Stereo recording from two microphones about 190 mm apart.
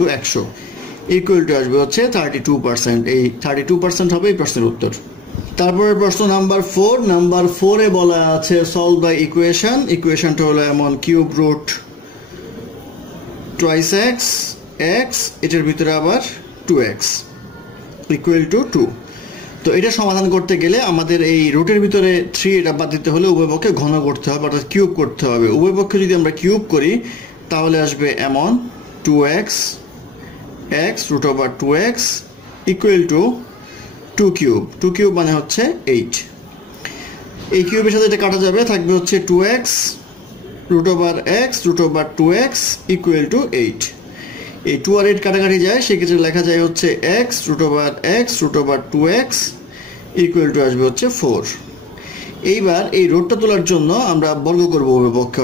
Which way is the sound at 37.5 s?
45° left (ahead or behind).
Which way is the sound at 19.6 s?
45° left (ahead or behind).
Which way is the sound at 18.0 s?
50° left (ahead or behind).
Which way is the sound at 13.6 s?
50° left (ahead or behind).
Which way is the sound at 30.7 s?
50° left (ahead or behind).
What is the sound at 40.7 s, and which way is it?
Speech, 50° left (ahead or behind).